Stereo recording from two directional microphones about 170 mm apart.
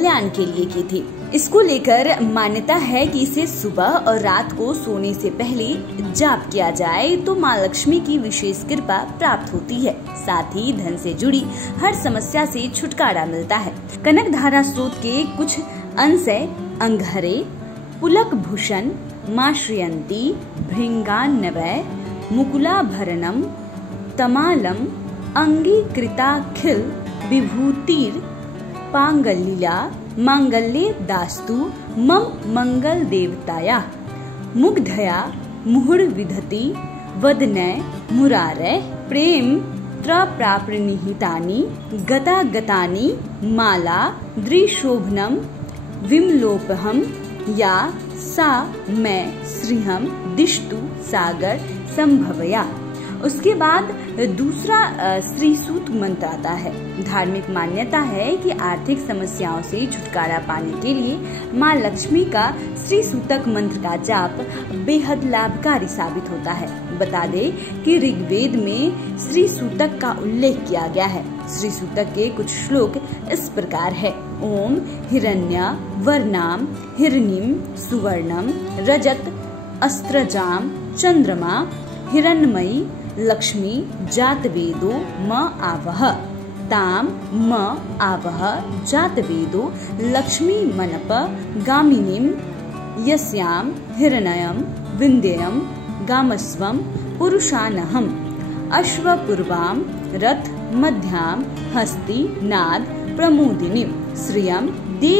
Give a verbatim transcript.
कल्याण के लिए की थी। इसको लेकर मान्यता है कि इसे सुबह और रात को सोने से पहले जाप किया जाए तो माँ लक्ष्मी की विशेष कृपा प्राप्त होती है। साथ ही धन से जुड़ी हर समस्या से छुटकारा मिलता है। कनकधारा स्तोत्र के कुछ अंश है अंगहरे, पुलक भूषण, माँ श्रियंती, भृंगान्वय, मुकुलाभरणम, तमालम, अंगीकृताखिल विभूतिर पांगलीला, मांगल्ये दास्तु मम मंगल देवताया, मुग्धया मुहुर्विधति वदनय मुरारे, प्रेम त्रप्रापनिहितानि गता गतानि माला दृशोभनम विमलोपहम या सा मैं श्रीहम दिष्टु सागर संभवया। उसके बाद दूसरा श्री सूक्त मंत्र आता है। धार्मिक मान्यता है कि आर्थिक समस्याओं से छुटकारा पाने के लिए माँ लक्ष्मी का श्री सूतक मंत्र का जाप बेहद लाभकारी साबित होता है। बता दें कि ऋग्वेद में श्री सूतक का उल्लेख किया गया है। श्री सूतक के कुछ श्लोक इस प्रकार है। ओम हिरण्य वर्णाम हिरण्यम सुवर्णम रजत अस्त्रजाम चंद्रमा हिरण्मयी लक्ष्मी जातवेदो म आवह ताम म आवह जातवेदो लक्ष्मी मनप गामिनीम यस्याम हिरण्यम विंध्यम गामस्वम पुरुषानहम अश्वपूर्वाम रथ मध्याम हस्ति नाद प्रमोदिनीम श्रियम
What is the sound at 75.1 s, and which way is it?
A woman's voice, 20° left (ahead or behind).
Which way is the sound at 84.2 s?
20° left (ahead or behind).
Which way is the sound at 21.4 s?
15° left (ahead or behind).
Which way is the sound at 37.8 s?
Centre (ahead or behind).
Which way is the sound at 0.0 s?
25° left (ahead or behind).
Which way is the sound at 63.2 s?
15° left (ahead or behind).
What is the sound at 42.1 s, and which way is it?
A woman's voice, 15° left (ahead or behind).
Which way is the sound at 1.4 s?
15° left (ahead or behind).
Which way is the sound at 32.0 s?
5° left (ahead or behind).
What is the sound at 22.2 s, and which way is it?
A woman's voice, 5° left (ahead or behind).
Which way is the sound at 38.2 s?
15° left (ahead or behind).